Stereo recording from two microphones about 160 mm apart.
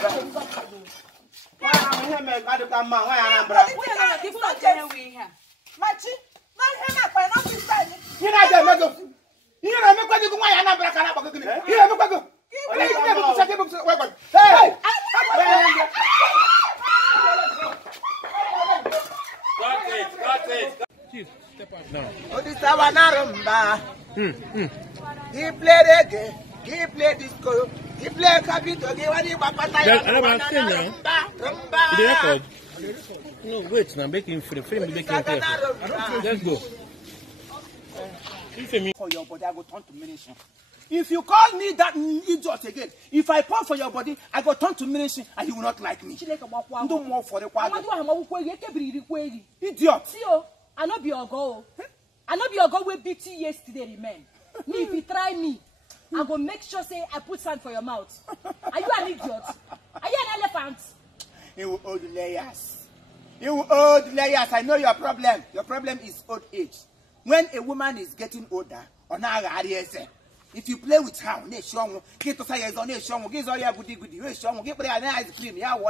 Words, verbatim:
Why am I here? I don't come. Why am I here? We are not different. We here. Machi, man, here na kwa na fisani. Here na je mego. Here na mego kwa kwa ya na bra kana ba kini. Here na mego. Ole ni ke bu sake bu wa kwa. Hey. Got it. Got it. Chief, step on. No. Odi sawana rumba. Hmm. Hmm. He play reggae. He play disco. He play capito. He want to papa. Rumba. Rumba. No, wait, now making free frame, making careful. Let's go. If you for your body, I go turn to munition. If you call me that idiot again, if I pour for your body, I go turn to munition, and you will not like me. No more for the quality. Idiot. I know be your goal. I know be your goal will beat you yesterday, man. If you try me, I go make sure say I put sand for your mouth. Are you an idiot? Are you an elephant? You will old layers. You old layers. I know your problem. Your problem is old age. When a woman is getting older, if you play with her,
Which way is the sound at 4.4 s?
20° left (ahead or behind).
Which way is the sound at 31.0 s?
Centre (ahead or behind).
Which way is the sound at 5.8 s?
20° left (ahead or behind).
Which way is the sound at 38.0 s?
Centre (ahead or behind).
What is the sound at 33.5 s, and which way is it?
Speech, 55° left (ahead or behind).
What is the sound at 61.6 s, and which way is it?
A man's voice, 5° right (ahead or behind).